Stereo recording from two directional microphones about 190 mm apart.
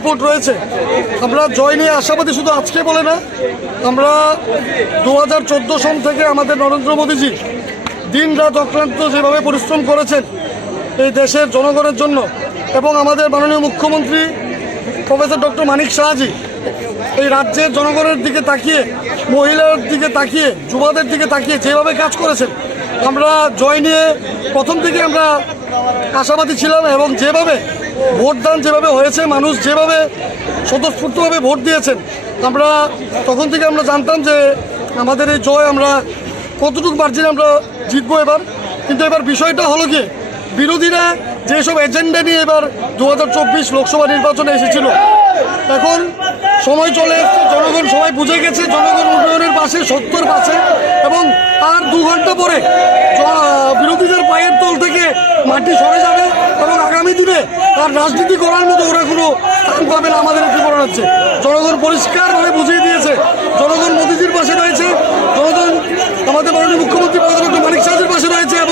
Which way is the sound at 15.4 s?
10° left (ahead or behind).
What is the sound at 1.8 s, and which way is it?
A man's voice, 25° left (ahead or behind).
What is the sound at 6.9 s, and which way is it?
A man's voice, 30° left (ahead or behind).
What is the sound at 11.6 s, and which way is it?
A man's voice, 10° left (ahead or behind).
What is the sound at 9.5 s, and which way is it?
A man's voice, 5° left (ahead or behind).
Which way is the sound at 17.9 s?
30° left (ahead or behind).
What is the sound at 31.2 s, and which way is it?
A man's voice, 30° left (ahead or behind).